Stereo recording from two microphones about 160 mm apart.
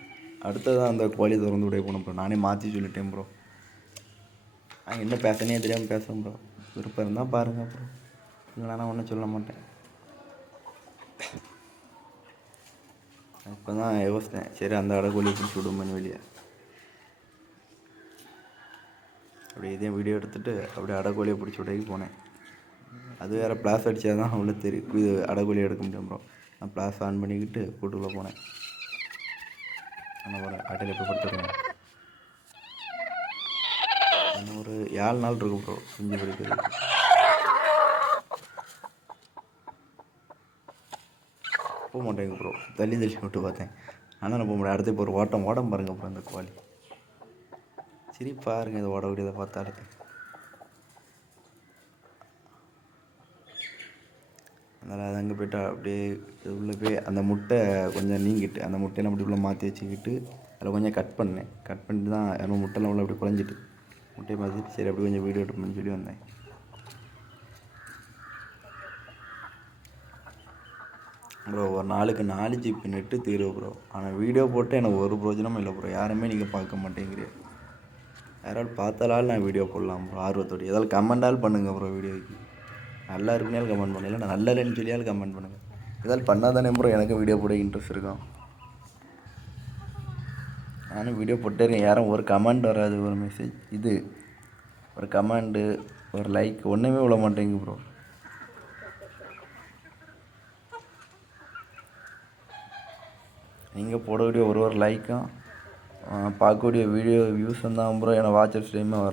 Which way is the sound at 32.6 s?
25° left (ahead or behind).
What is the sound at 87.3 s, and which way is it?
Speech, 5° right (ahead or behind).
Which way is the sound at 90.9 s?
5° right (ahead or behind).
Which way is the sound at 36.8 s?
10° right (ahead or behind).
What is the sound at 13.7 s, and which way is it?
Speech, 5° right (ahead or behind).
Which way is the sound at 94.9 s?
10° right (ahead or behind).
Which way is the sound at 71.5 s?
Centre (ahead or behind).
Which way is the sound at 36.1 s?
30° right (ahead or behind).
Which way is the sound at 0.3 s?
5° right (ahead or behind).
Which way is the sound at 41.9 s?
Centre (ahead or behind).